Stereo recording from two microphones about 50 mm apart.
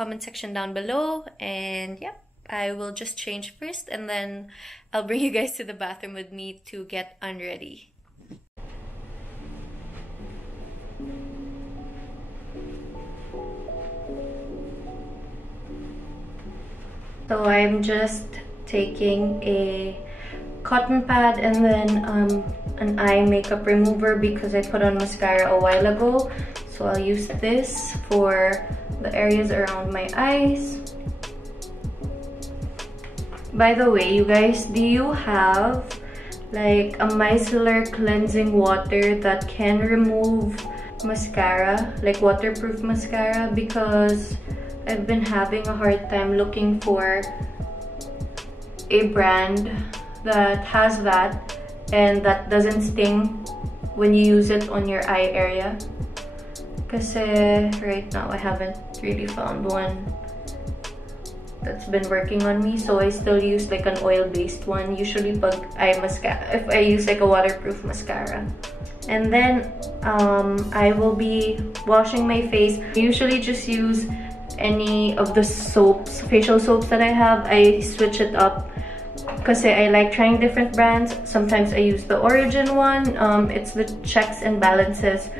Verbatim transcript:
comment section down below. And yep, I will just change first and then I'll bring you guys to the bathroom with me to get unready. So I'm just taking a cotton pad and then um, an eye makeup remover because I put on mascara a while ago. So I'll use this for the areas around my eyes. By the way, you guys, do you have like a micellar cleansing water that can remove mascara, like waterproof mascara? Because I've been having a hard time looking for a brand that has that and that doesn't sting when you use it on your eye area. Kasi right now I haven't really found one that's been working on me, so I still use like an oil-based one usually pag eye mascara, if I use like a waterproof mascara. And then um, I will be washing my face. I usually just use any of the soaps, facial soaps that I have. I switch it up because I like trying different brands. Sometimes I use the Origin one. Um, it's the Checks and Balances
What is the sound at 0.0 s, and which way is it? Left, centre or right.
Speech, centre.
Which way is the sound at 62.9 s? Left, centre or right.
Left.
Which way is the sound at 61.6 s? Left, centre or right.
Right.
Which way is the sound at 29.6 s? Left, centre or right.
Centre.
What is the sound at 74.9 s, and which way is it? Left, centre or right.
A woman's voice, centre.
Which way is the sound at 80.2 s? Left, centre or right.
Centre.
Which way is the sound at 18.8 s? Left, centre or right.
Right.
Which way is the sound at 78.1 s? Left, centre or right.
Left.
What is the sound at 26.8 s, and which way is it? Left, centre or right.
A woman's voice, centre.